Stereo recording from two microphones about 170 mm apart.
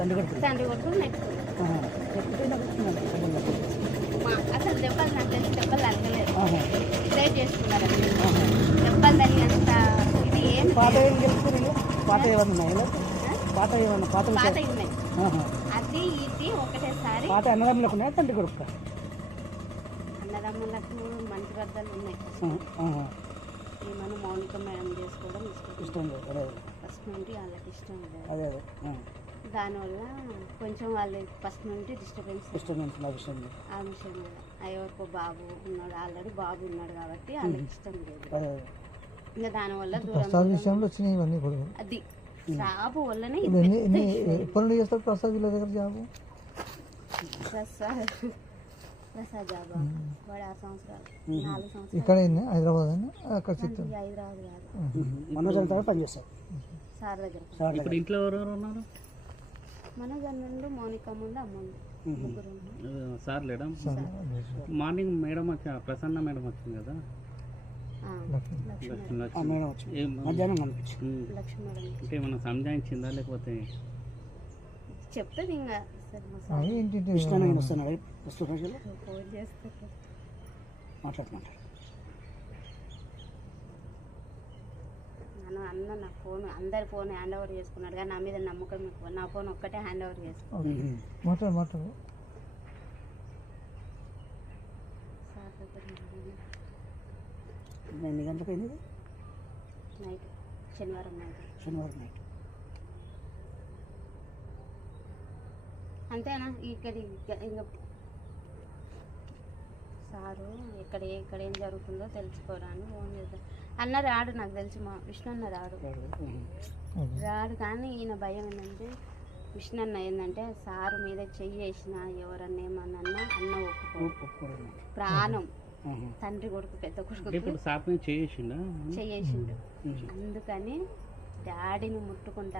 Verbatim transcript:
తండ్రి కొడుకులు నెక్కుతుంది. అసలు దెబ్బలు నాకు తెలిసి దెబ్బలు తగ్గలేదు, సేవ్ చేసుకున్నారు. దెబ్బలు తల్లి అంత ఇది ఏం పాత పాత ఏమన్నా పాత ఏమన్నా పాత పాత ఉన్నాయి. అది ఇది ఒకటేసారి పాత అన్నదమ్ములకు ఉన్నాయి. తండ్రి కొడుకు అన్నదమ్ములకు మంచి వద్దలు ఉన్నాయి. ఏమన్నా మౌనిక మేడం చేసుకోవడం ఇష్టం లేదు, ఫస్ట్ నుండి వాళ్ళకి ఇష్టం లేదు. అదే అదే దానివల్ల కొంచెం వాళ్ళు ఫస్ట్ నుండి డిస్టర్బెన్స్ డిస్టర్బెన్స్ ఆ విషయం ఆ విషయం కూడా ఎవరికో బాబు ఉన్నాడు, ఆల్రెడీ బాబు ఉన్నాడు కాబట్టి వాళ్ళకి ఇష్టం లేదు. ఇంకా దానివల్ల దూరం విషయంలో వచ్చినాయి ఇవన్నీ కూడా. అది జాబ్ వల్లనే ఎప్పటి నుండి చేస్తారు ప్రసాద్ వీళ్ళ దగ్గర జాబు? ప్రసాద్ ప్రసాద్ జాబ్ వాడు ఆరు సంవత్సరాలు నాలుగు సంవత్సరాలు ఇక్కడ హైదరాబాద్ అక్కడ హైదరాబాద్ కాదు మనోజ్ అంతా పనిచేస్తారు సార్ దగ్గర. ఇప్పుడు ఇంట్లో ఎవరెవరు ఉన్నారు? మనోజ్ అన్నుండు, మౌనిక ముందు, అమ్ముండు, ముగ్గురు. సార్ లేడా? మార్నింగ్ మేడం వచ్చా, ప్రసన్న మేడం వచ్చింది కదా, అంటే ఏమన్నా సంజాయించిందా లేకపోతే చెప్తుంది ఇంకా మాట్లాడుతున్నారు? అన్న నా ఫోన్ అందరి ఫోన్ హ్యాండ్ ఓవర్ చేసుకున్నాడు కానీ నా మీద నమ్మకం ఎక్కువ. నా ఫోన్ ఒక్కటే హ్యాండ్ ఓవర్ చేసుకున్నాడు. ఎన్ని గంటలకు అయింది? నైట్, శనివారం నైట్. శనివారం నైట్ అంతేనా? ఇక్కడ ఇంకా సారు ఇక్కడ ఇక్కడ ఏం జరుగుతుందో తెలుసుకోవడానికి ఫోన్ చేద్దాం అన్న. రాడు, నాకు తెలిసి మా విష్ణు అన్న రాడు రాడు కానీ ఈయన భయం ఏంటంటే విష్ణు అన్న ఏంటంటే సారు మీద చెయ్యి వేసిన ఎవరన్నా ఏమన్నా అన్న ఒప్పుకో ప్రాణం తండ్రి కొడుకు పెద్ద కొడుకు చెయ్యేసిండు. అందుకని డాడీని ముట్టుకుంటా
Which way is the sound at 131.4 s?
10° right (ahead or behind).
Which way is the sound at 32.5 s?
35° left (ahead or behind).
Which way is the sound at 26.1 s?
20° left (ahead or behind).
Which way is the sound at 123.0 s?
90° right.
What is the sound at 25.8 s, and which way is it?
Speech, 40° left (ahead or behind).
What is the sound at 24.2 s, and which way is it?
Speech, 20° left (ahead or behind).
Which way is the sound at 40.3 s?
25° left (ahead or behind).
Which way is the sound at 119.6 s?
Centre (ahead or behind).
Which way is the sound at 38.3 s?
30° left (ahead or behind).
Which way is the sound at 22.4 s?
40° left (ahead or behind).